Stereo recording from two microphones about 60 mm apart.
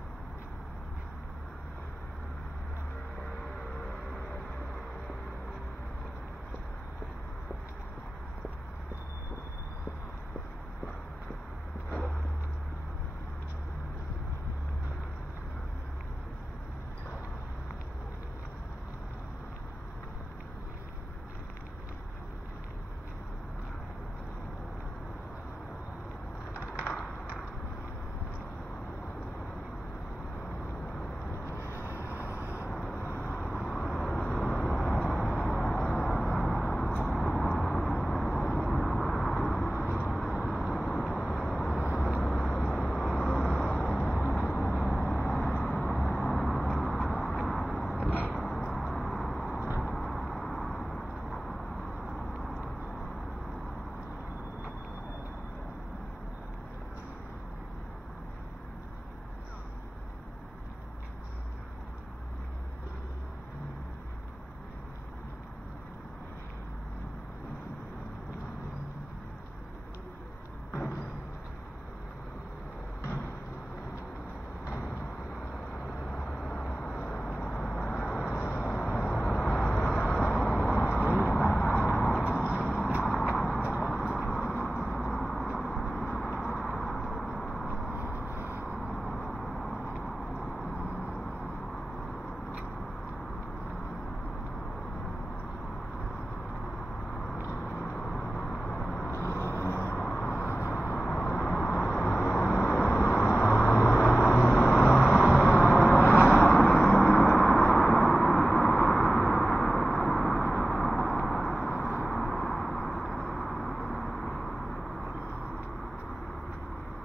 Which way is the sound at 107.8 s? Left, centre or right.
Centre.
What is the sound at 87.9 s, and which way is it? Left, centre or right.
Vehicle, right.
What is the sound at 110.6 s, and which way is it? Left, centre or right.
Vehicle, centre.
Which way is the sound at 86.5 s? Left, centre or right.
Centre.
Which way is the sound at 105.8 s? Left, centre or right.
Left.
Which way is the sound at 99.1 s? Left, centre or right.
Left.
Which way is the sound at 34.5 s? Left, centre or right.
Centre.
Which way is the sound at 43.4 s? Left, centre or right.
Centre.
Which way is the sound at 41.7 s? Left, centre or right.
Left.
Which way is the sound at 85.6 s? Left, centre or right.
Centre.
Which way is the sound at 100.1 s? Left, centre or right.
Left.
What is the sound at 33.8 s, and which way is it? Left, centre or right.
Vehicle, centre.